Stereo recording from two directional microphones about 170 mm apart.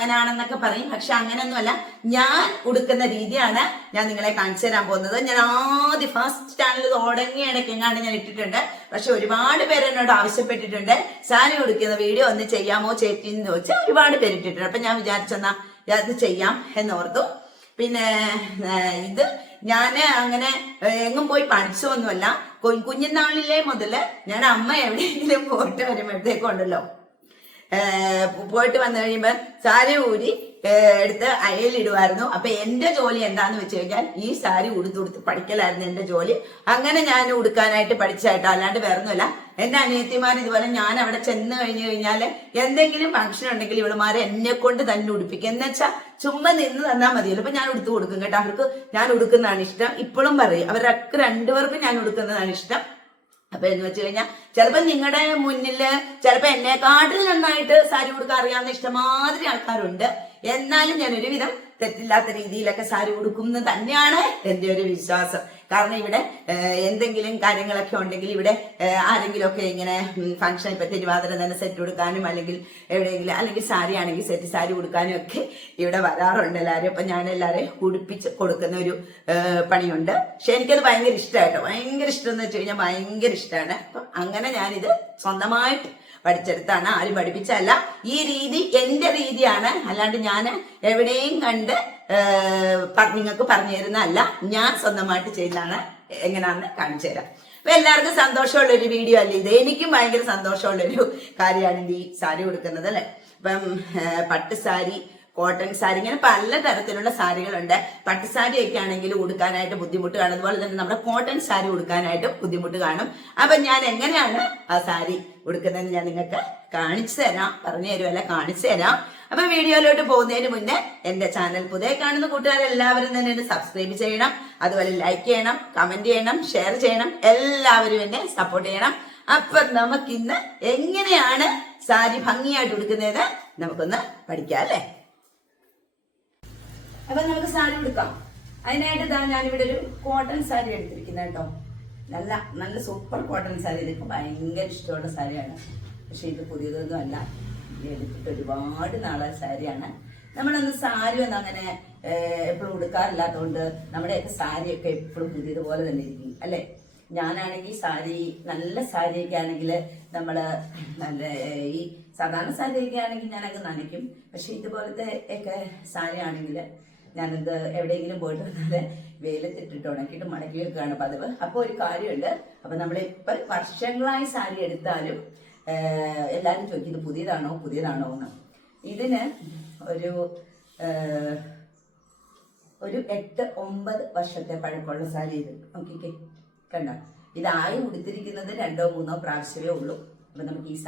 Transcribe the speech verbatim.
ാണെന്നൊക്കെ പറയും. പക്ഷെ അങ്ങനെയൊന്നുമല്ല, ഞാൻ ഉടുക്കുന്ന രീതിയാണ് ഞാൻ നിങ്ങളെ കാണിച്ചു തരാൻ പോകുന്നത്. ഞാൻ ആദ്യം ഫസ്റ്റ് ചാനൽ തുടങ്ങിയ ഇടയ്ക്കെങ്ങാണ്ട് ഞാൻ ഇട്ടിട്ടുണ്ട്. പക്ഷെ ഒരുപാട് പേര് എന്നോട് ആവശ്യപ്പെട്ടിട്ടുണ്ട് സാരി ഉടുക്കുന്ന വീഡിയോ ഒന്ന് ചെയ്യാമോ ചേച്ചി എന്ന് ചോദിച്ചാൽ ഒരുപാട് പേര് ഇട്ടിട്ടുണ്ട്. അപ്പൊ ഞാൻ വിചാരിച്ചെന്നാ അത് ചെയ്യാം എന്നോർത്തു. പിന്നെ ഇത് ഞാന് അങ്ങനെ എങ്ങും പോയി പഠിച്ചൊന്നുമല്ല. കുഞ്ഞുനാളിലെ മുതല് ഞാൻ അമ്മ എവിടെയെങ്കിലും പോയിട്ട് വരുമ്പോഴത്തേക്കുണ്ടല്ലോ, പോയിട്ട് വന്നു കഴിയുമ്പോ സാരി ഊരി എടുത്ത് അയലിടുമായിരുന്നു. അപ്പൊ എന്റെ ജോലി എന്താന്ന് വെച്ച് കഴിഞ്ഞാൽ ഈ സാരി ഉടുത്തുടുത്ത് പഠിക്കലായിരുന്നു എന്റെ ജോലി. അങ്ങനെ ഞാൻ ഉടുക്കാനായിട്ട് പഠിച്ചായിട്ടോ, അല്ലാണ്ട് വേറൊന്നുമല്ല. എന്റെ അനിയത്തിമാർ ഇതുപോലെ ഞാൻ അവിടെ ചെന്ന് കഴിഞ്ഞു കഴിഞ്ഞാല് എന്തെങ്കിലും ഫംഗ്ഷൻ ഉണ്ടെങ്കിൽ ഇവളുമാരെ എന്നെ കൊണ്ട് തന്നെ ഉടുപ്പിക്കും. എന്ന് വെച്ചാൽ ചുമ്മാ നിന്ന് തന്നാൽ മതിയല്ലോ. അപ്പൊ ഞാൻ ഉടുത്തു കൊടുക്കും കേട്ടോ. അവർക്ക് ഞാൻ ഉടുക്കുന്നതാണ് ഇഷ്ടം. ഇപ്പോഴും പറയും അവരൊക്കെ രണ്ടുപേർക്കും ഞാൻ ഉടുക്കുന്നതാണ് ഇഷ്ടം. അപ്പൊ എന്ന് വെച്ച് കഴിഞ്ഞാൽ ചിലപ്പോ നിങ്ങളുടെ മുന്നില് ചിലപ്പോ എന്നെക്കാട്ടിൽ നന്നായിട്ട് സാരി ഉടുക്കാൻ അറിയാവുന്ന ഇഷ്ടമാതിരി ആൾക്കാരുണ്ട്. എന്നാലും ഞാൻ ഒരുവിധം തെറ്റില്ലാത്ത രീതിയിലൊക്കെ സാരി ഉടുക്കുന്നത് തന്നെയാണ് എന്റെ ഒരു വിശ്വാസം. കാരണം ഇവിടെ എന്തെങ്കിലും കാര്യങ്ങളൊക്കെ ഉണ്ടെങ്കിൽ ഇവിടെ ആരെങ്കിലും ഒക്കെ ഇങ്ങനെ ഫംഗ്ഷൻ ഇപ്പൊ തിരുവാതിര തന്നെ സെറ്റ് കൊടുക്കാനും അല്ലെങ്കിൽ എവിടെയെങ്കിലും അല്ലെങ്കിൽ സാരി ആണെങ്കിൽ സെറ്റ് സാരി കൊടുക്കാനും ഒക്കെ ഇവിടെ വരാറുണ്ട് എല്ലാവരും. അപ്പൊ ഞാൻ എല്ലാവരെയും ഉടുപ്പിച്ച് കൊടുക്കുന്ന ഒരു പണിയുണ്ട്. പക്ഷെ എനിക്കത് ഭയങ്കര ഇഷ്ടമായിട്ടോ, ഭയങ്കര ഇഷ്ടം എന്ന് വെച്ച് കഴിഞ്ഞാൽ ഭയങ്കര ഇഷ്ടമാണ്. അപ്പൊ അങ്ങനെ ഞാനിത് സ്വന്തമായിട്ട് പഠിച്ചെടുത്താണ്, ആരും പഠിപ്പിച്ചല്ല. ഈ രീതി എന്റെ രീതിയാണ്, അല്ലാണ്ട് ഞാൻ എവിടെയും കണ്ട് നിങ്ങൾക്ക് പറഞ്ഞു തരുന്നതല്ല, ഞാൻ സ്വന്തമായിട്ട് ചെയ്യുന്നതാണ്. എങ്ങനെയാണെന്ന് കാണിച്ചു തരാം. അപ്പൊ എല്ലാവർക്കും സന്തോഷമുള്ള ഒരു വീഡിയോ അല്ലേ ഇത്. എനിക്കും ഭയങ്കര സന്തോഷമുള്ളൊരു കാര്യമാണ് ഈ സാരി ഉടുക്കുന്നത് അല്ലെ. ഇപ്പം പട്ട് സാരി, കോട്ടൺ സാരി, ഇങ്ങനെ പല തരത്തിലുള്ള സാരികളുണ്ട്. പട്ടുസാരി ഒക്കെ ആണെങ്കിൽ ഉടുക്കാനായിട്ട് ബുദ്ധിമുട്ട് കാണും. അതുപോലെ തന്നെ നമ്മുടെ കോട്ടൺ സാരി ഉടുക്കാനായിട്ട് ബുദ്ധിമുട്ട് കാണും. അപ്പൊ ഞാൻ എങ്ങനെയാണ് ആ സാരി ഉടുക്കുന്നതെന്ന് ഞാൻ നിങ്ങൾക്ക് കാണിച്ചു തരാം, പറഞ്ഞു തരുമല്ല കാണിച്ചു തരാം. അപ്പൊ വീഡിയോയിലോട്ട് പോകുന്നതിന് മുന്നേ എന്റെ ചാനൽ പുതിയ കാണുന്ന കൂട്ടുകാരെല്ലാവരും തന്നെ എന്നെ സബ്സ്ക്രൈബ് ചെയ്യണം, അതുപോലെ ലൈക്ക് ചെയ്യണം, കമന്റ് ചെയ്യണം, ഷെയർ ചെയ്യണം, എല്ലാവരും എന്നെ സപ്പോർട്ട് ചെയ്യണം. അപ്പൊ നമുക്കിന്ന് എങ്ങനെയാണ് സാരി ഭംഗിയായിട്ട് ഉടുക്കുന്നത് നമുക്കൊന്ന് പഠിക്കാം അല്ലെ. അപ്പൊ നമുക്ക് സാരി ഉടുക്കാം. അതിനായിട്ട് ഇതാ ഞാനിവിടെ ഒരു കോട്ടൺ സാരി എടുത്തിരിക്കുന്നത് കേട്ടോ. നല്ല നല്ല സൂപ്പർ കോട്ടൺ സാരി. ഇതൊക്കെ ഭയങ്കര ഇഷ്ടമുള്ള സാരിയാണ്. പക്ഷെ ഇത് പുതിയതൊന്നും അല്ല, എടുത്തിട്ട് ഒരുപാട് നാളെ സാരിയാണ്. നമ്മളന്ന് സാരി ഒന്നും അങ്ങനെ എപ്പോഴും ഉടുക്കാറില്ലാത്തതുകൊണ്ട് നമ്മുടെയൊക്കെ സാരിയൊക്കെ എപ്പോഴും പുതിയതുപോലെ തന്നെ ഇരിക്കും അല്ലെ. ഞാനാണെങ്കിൽ സാരി നല്ല സാരിയൊക്കെ ആണെങ്കിൽ നമ്മള് നല്ല ഈ സാധാരണ സാരിയൊക്കെ ആണെങ്കിൽ ഞാനൊക്കെ നനയ്ക്കും. പക്ഷെ ഇതുപോലത്തെ ഒക്കെ സാരി ആണെങ്കിൽ ഞാനിത് എവിടെയെങ്കിലും പോയിട്ട് വന്നാല് വെയിലത്തിട്ടിട്ട് ഉണക്കിയിട്ട് മടക്കി വെക്കുകയാണ് പതിവ്. അപ്പൊ ഒരു കാര്യമുണ്ട്, അപ്പൊ നമ്മളിപ്പൊ വർഷങ്ങളായി സാരി എടുത്താലും എല്ലാവരും ചോദിക്കും ഇത് പുതിയതാണോ പുതിയതാണോ എന്ന്. ഇതിന് ഒരു ഒരു എട്ട് ഒമ്പത് വർഷത്തെ പഴക്കമുള്ള സാരി ഇത് നോക്കിക്കേ, കണ്ട. ഇതായി ഉടുത്തിരിക്കുന്നത് രണ്ടോ മൂന്നോ പ്രാവശ്യമേ ഉള്ളൂ. അപ്പൊ നമുക്ക് ഈ സാരി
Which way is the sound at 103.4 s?
Centre (ahead or behind).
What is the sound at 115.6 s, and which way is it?
Speech, 5° right (ahead or behind).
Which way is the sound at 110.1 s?
Centre (ahead or behind).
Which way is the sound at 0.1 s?
Centre (ahead or behind).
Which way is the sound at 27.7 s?
5° right (ahead or behind).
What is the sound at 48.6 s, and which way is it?
Speech, 5° right (ahead or behind).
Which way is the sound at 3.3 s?
5° right (ahead or behind).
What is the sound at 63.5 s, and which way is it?
Speech, centre (ahead or behind).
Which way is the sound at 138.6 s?
15° left (ahead or behind).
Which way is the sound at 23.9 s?
Centre (ahead or behind).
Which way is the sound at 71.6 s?
10° right (ahead or behind).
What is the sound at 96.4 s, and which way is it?
A woman's voice, 5° right (ahead or behind).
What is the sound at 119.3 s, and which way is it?
Speech, 10° right (ahead or behind).